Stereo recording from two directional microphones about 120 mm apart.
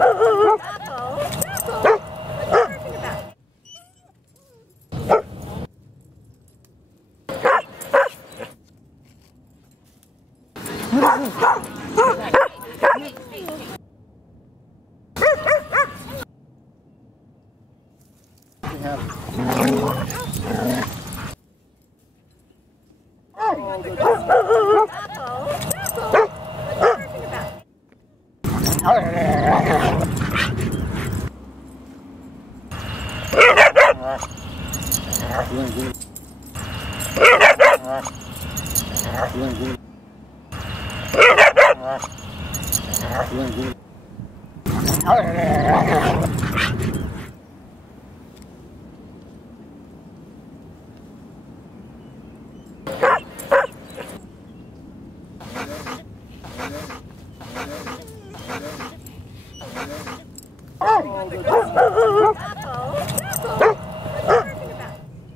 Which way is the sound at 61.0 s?
25° left (ahead or behind).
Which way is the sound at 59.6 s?
5° left (ahead or behind).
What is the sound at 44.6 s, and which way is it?
Dog, centre (ahead or behind).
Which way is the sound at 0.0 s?
15° left (ahead or behind).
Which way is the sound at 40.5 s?
15° right (ahead or behind).